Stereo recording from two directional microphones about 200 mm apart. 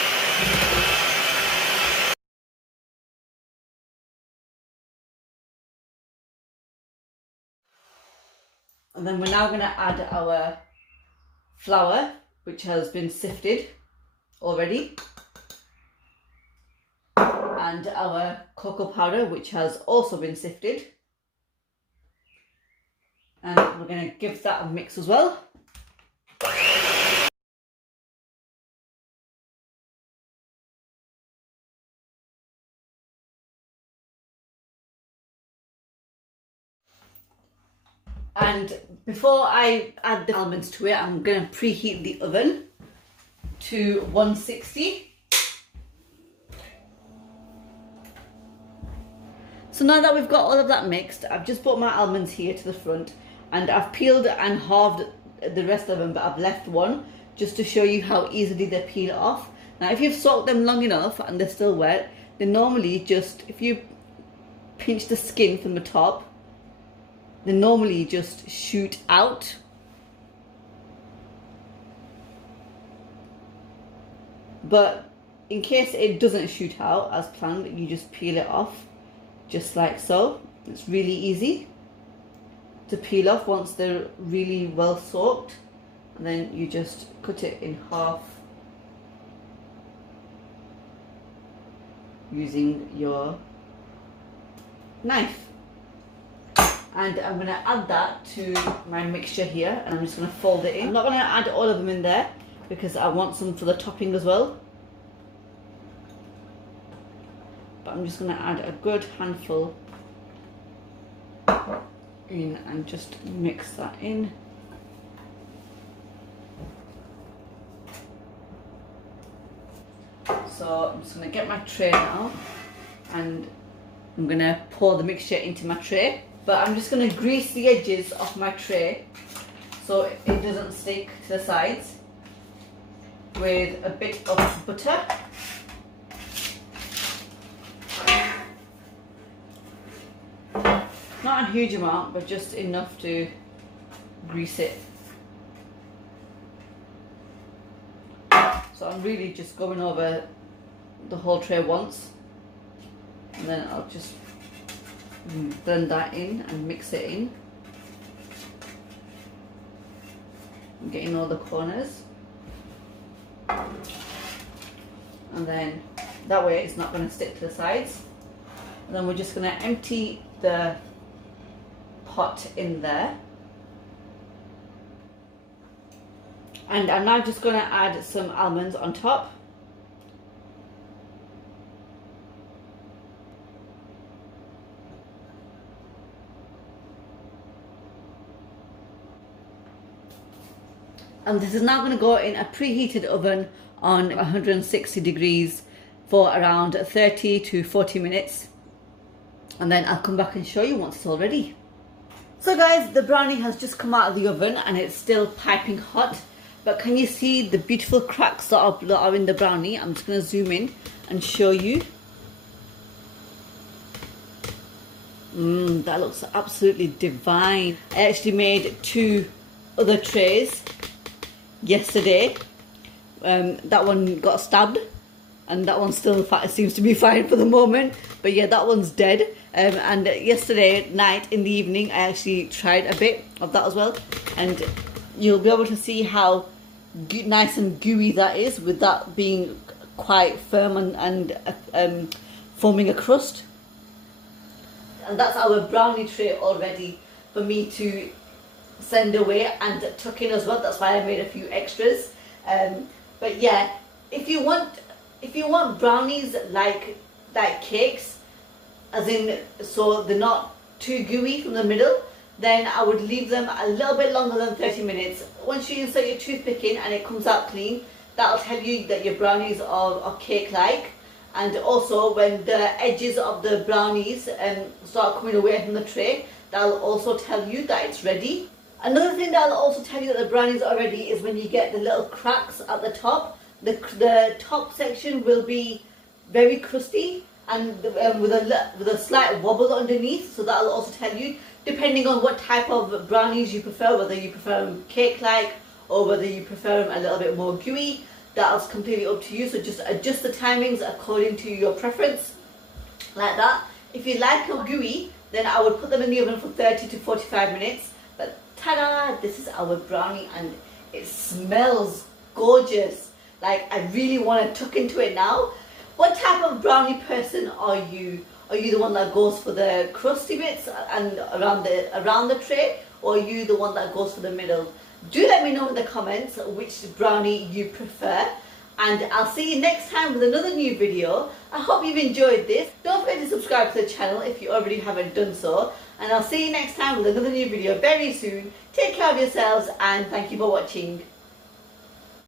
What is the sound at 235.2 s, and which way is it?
Speech, 30° left (ahead or behind).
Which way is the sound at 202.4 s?
15° left (ahead or behind).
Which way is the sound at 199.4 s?
50° left (ahead or behind).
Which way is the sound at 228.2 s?
45° left (ahead or behind).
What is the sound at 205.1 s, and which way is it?
Speech, 55° left (ahead or behind).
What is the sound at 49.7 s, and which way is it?
A woman's voice, 50° left (ahead or behind).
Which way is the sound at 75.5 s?
45° left (ahead or behind).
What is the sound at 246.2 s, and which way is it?
Speech, 5° left (ahead or behind).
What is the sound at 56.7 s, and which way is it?
A woman's voice, 45° left (ahead or behind).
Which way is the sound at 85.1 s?
40° left (ahead or behind).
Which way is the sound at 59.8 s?
50° left (ahead or behind).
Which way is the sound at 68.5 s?
50° left (ahead or behind).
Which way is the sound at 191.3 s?
55° left (ahead or behind).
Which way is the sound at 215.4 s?
35° left (ahead or behind).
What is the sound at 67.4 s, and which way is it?
A woman's voice, 45° left (ahead or behind).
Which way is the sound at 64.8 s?
50° left (ahead or behind).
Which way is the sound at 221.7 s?
35° left (ahead or behind).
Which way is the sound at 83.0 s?
45° left (ahead or behind).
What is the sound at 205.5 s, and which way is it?
Speech, 60° left (ahead or behind).